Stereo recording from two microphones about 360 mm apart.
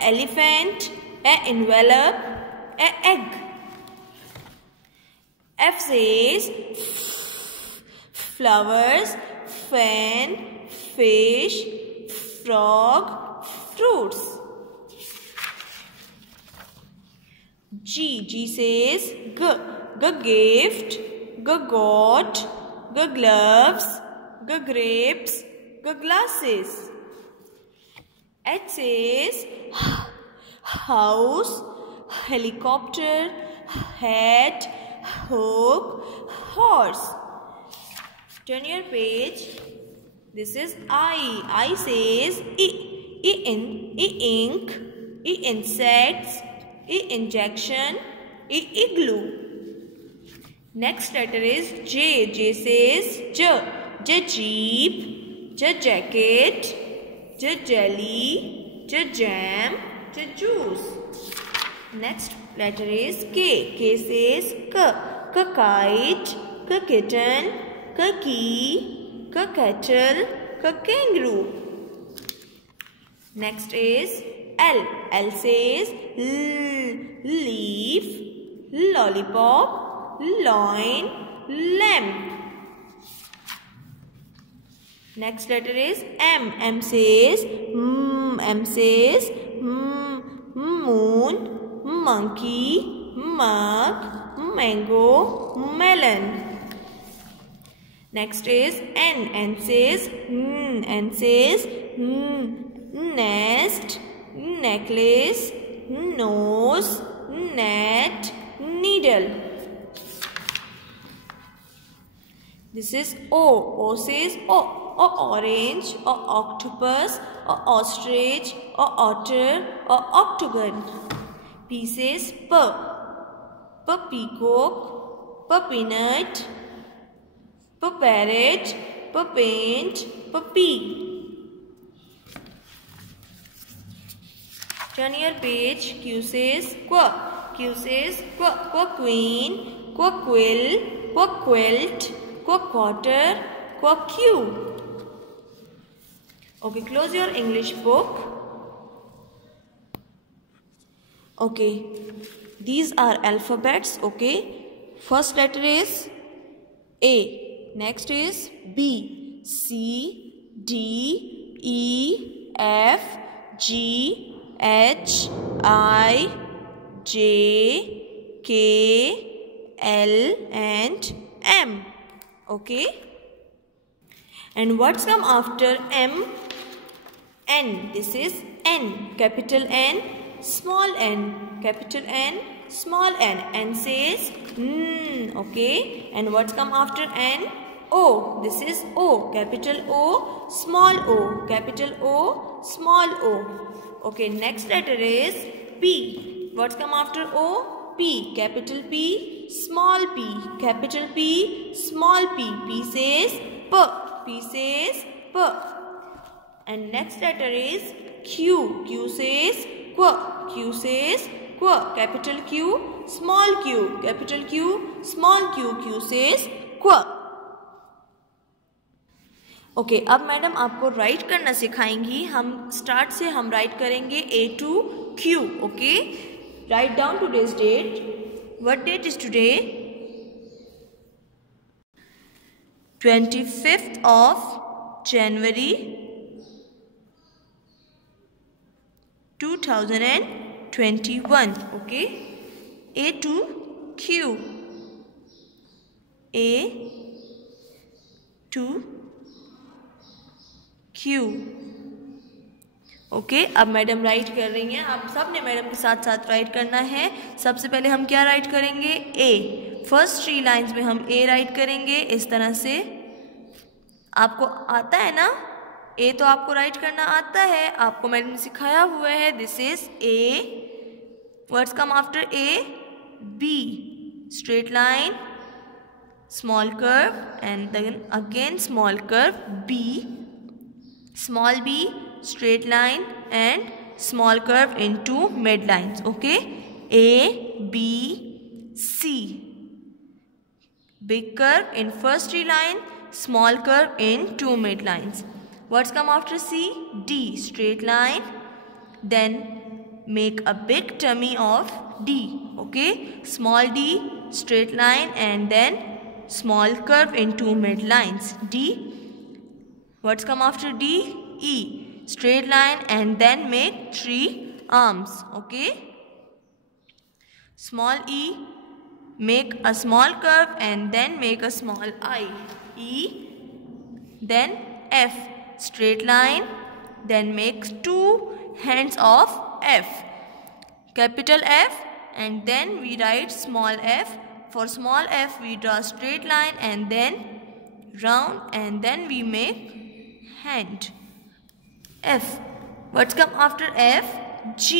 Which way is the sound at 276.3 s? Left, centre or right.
Right.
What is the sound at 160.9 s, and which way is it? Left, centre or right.
A woman's voice, centre.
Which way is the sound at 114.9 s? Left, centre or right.
Centre.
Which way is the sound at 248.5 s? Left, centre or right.
Right.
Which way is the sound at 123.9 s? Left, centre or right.
Centre.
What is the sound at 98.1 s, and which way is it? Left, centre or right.
A woman's voice, centre.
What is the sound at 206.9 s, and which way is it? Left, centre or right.
A woman's voice, centre.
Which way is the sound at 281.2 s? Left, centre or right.
Right.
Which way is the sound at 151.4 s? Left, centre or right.
Centre.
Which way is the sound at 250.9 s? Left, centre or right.
Right.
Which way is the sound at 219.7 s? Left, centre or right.
Centre.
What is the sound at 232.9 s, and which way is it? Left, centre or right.
A woman's voice, right.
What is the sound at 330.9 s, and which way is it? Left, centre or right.
A woman's voice, right.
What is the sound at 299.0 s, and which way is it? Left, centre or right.
A man's voice, right.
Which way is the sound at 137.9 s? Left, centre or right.
Centre.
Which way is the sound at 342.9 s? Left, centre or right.
Right.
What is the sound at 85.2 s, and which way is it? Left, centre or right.
A woman's voice, centre.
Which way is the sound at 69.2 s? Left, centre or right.
Centre.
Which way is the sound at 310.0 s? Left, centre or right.
Right.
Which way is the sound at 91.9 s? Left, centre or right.
Centre.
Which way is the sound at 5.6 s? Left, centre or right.
Centre.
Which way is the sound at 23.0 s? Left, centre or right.
Centre.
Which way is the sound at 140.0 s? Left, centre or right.
Centre.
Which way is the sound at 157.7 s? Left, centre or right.
Centre.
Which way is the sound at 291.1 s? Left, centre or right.
Right.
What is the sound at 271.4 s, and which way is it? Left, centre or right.
A woman's voice, right.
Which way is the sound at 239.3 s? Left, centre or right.
Right.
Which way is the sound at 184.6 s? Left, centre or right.
Centre.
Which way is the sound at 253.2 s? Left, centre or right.
Right.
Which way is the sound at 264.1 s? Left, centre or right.
Right.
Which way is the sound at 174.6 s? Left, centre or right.
Centre.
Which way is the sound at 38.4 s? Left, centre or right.
Centre.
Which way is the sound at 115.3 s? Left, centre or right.
Centre.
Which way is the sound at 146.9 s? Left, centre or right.
Centre.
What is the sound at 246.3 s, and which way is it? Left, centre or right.
A woman's voice, right.